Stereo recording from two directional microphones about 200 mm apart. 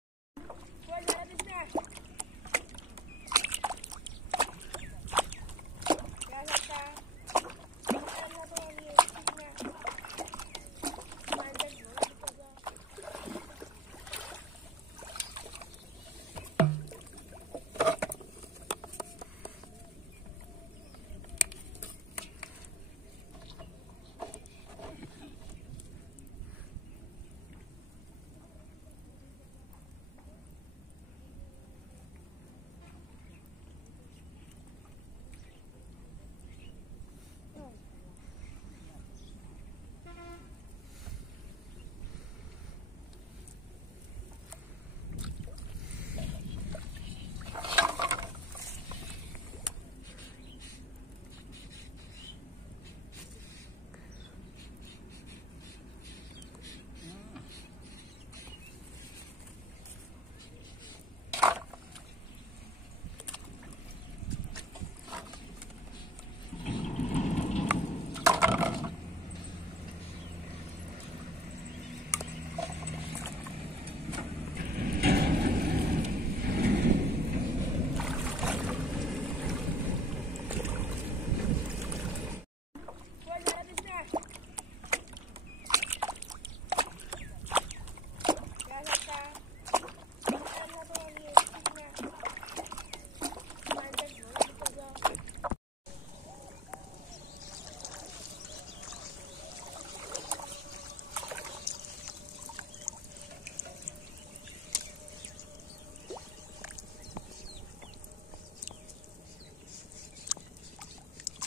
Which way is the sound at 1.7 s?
30° right (ahead or behind).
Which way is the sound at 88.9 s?
10° right (ahead or behind).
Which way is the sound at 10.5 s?
20° right (ahead or behind).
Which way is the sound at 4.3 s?
20° right (ahead or behind).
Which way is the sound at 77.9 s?
Centre (ahead or behind).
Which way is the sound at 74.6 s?
45° right (ahead or behind).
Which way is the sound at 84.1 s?
20° right (ahead or behind).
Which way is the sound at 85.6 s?
20° right (ahead or behind).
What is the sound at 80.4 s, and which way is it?
Boat, 10° right (ahead or behind).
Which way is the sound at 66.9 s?
35° left (ahead or behind).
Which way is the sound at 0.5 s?
20° right (ahead or behind).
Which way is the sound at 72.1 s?
15° left (ahead or behind).